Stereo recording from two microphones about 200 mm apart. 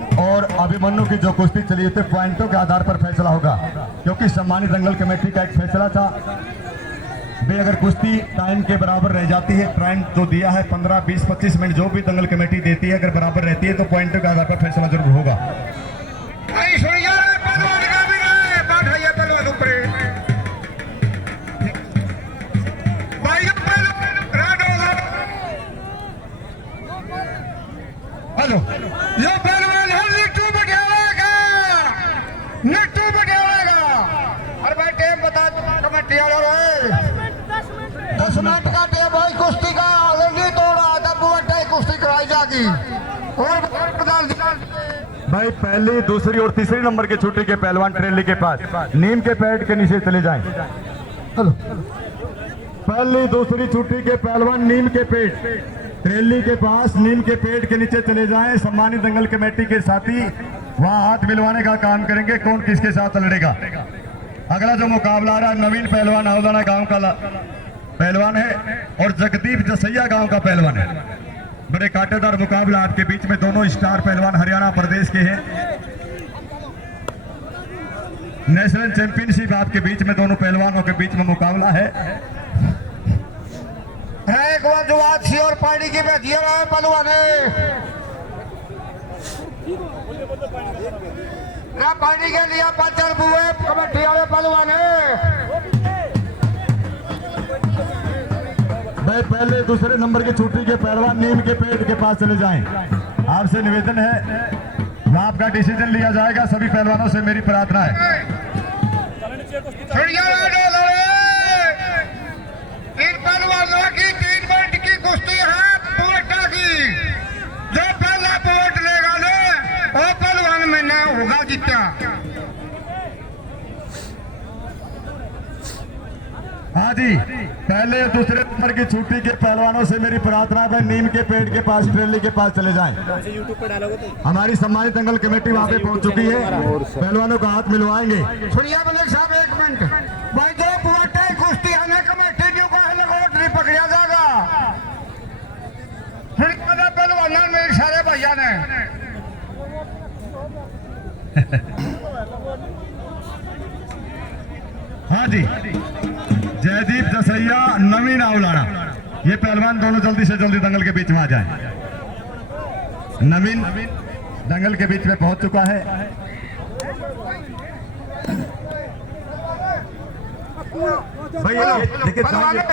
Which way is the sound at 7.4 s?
30° left (ahead or behind).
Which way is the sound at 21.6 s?
65° left (ahead or behind).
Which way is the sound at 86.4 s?
35° left (ahead or behind).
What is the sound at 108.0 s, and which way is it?
Run, 50° left (ahead or behind).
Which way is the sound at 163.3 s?
55° left (ahead or behind).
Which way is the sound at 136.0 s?
30° left (ahead or behind).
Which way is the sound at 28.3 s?
55° left (ahead or behind).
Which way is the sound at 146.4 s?
45° left (ahead or behind).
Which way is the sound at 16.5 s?
55° left (ahead or behind).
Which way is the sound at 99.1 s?
30° left (ahead or behind).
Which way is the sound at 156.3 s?
60° left (ahead or behind).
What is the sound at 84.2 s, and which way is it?
A man's voice, 40° left (ahead or behind).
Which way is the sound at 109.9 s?
60° left (ahead or behind).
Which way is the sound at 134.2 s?
25° left (ahead or behind).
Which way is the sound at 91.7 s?
20° left (ahead or behind).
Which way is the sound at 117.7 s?
65° left (ahead or behind).